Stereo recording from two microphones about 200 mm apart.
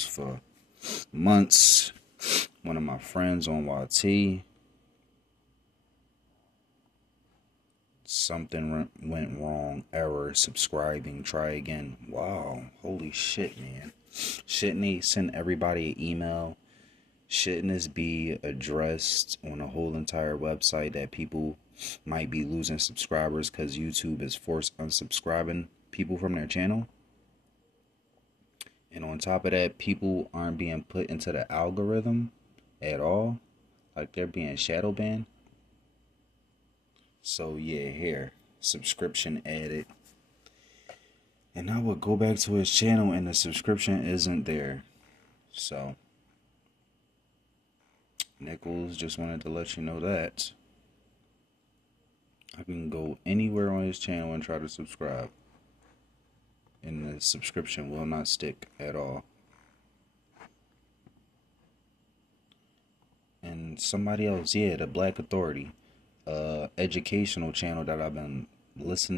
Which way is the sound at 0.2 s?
25° right (ahead or behind).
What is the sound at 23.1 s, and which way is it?
Speech, 25° right (ahead or behind).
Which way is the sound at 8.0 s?
30° right (ahead or behind).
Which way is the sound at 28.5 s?
30° right (ahead or behind).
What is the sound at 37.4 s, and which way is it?
Speech, 25° right (ahead or behind).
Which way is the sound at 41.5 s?
25° right (ahead or behind).